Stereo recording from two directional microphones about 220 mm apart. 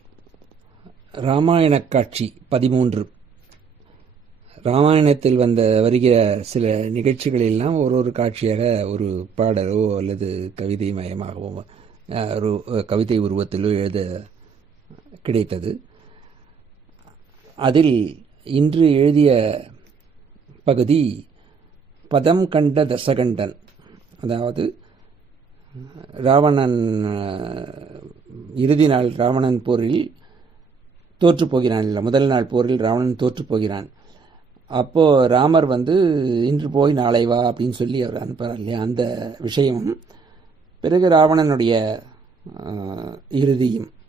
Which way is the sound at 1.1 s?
20° right (ahead or behind).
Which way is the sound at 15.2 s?
25° right (ahead or behind).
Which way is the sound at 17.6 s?
20° right (ahead or behind).